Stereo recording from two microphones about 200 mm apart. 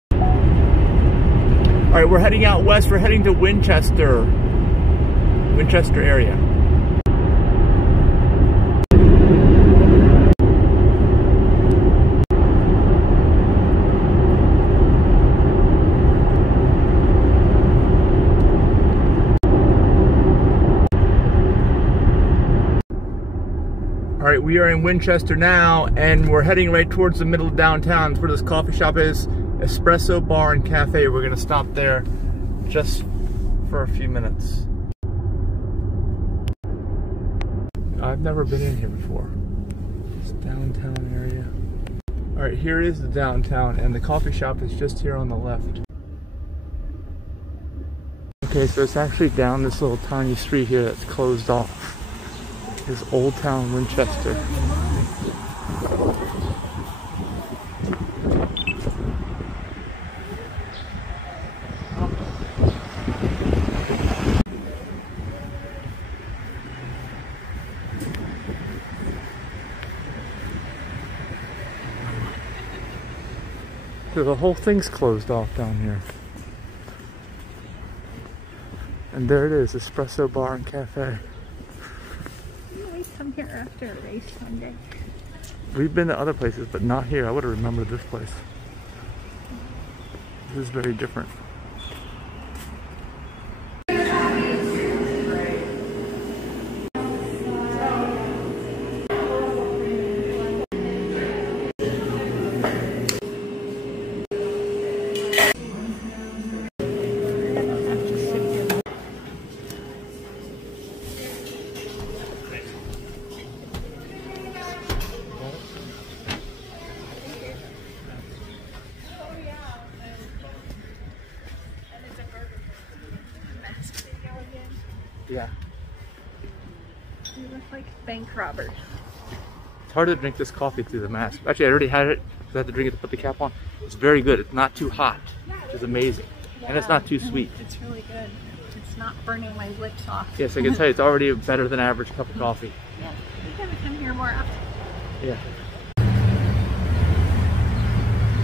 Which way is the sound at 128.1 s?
10° right (ahead or behind).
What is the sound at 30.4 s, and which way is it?
Speech, 20° right (ahead or behind).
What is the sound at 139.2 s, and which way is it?
A woman's voice, 15° right (ahead or behind).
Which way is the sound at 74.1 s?
20° right (ahead or behind).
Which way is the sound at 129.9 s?
5° left (ahead or behind).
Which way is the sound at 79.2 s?
15° right (ahead or behind).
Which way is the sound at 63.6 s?
Centre (ahead or behind).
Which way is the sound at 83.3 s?
55° left (ahead or behind).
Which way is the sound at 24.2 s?
20° right (ahead or behind).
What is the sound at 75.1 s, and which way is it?
Speech, 5° left (ahead or behind).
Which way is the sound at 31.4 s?
30° right (ahead or behind).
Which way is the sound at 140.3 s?
5° left (ahead or behind).